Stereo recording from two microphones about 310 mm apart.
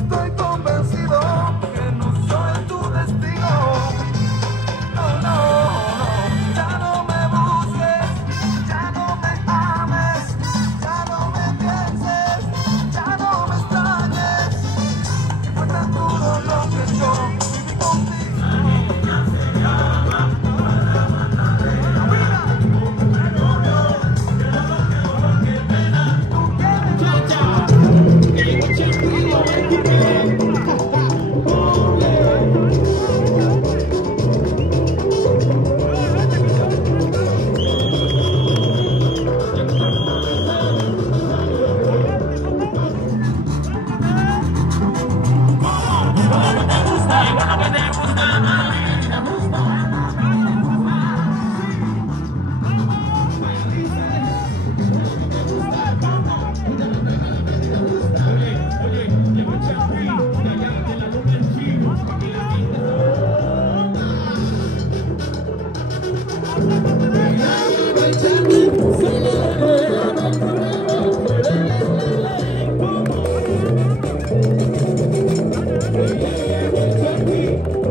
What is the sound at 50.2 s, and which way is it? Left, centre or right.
Music, centre.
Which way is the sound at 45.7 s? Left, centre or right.
Right.